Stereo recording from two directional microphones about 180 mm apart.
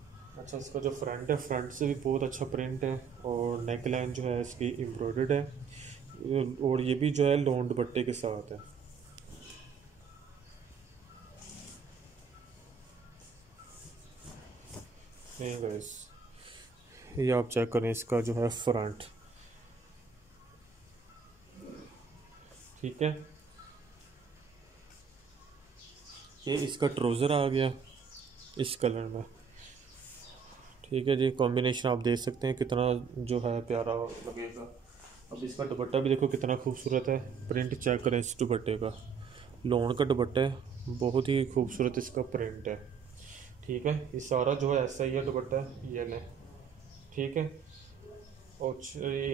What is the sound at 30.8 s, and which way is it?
Speech, 35° right (ahead or behind).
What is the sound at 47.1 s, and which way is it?
Speech, 45° right (ahead or behind).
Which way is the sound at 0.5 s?
45° right (ahead or behind).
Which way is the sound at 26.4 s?
25° right (ahead or behind).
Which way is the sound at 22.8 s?
40° right (ahead or behind).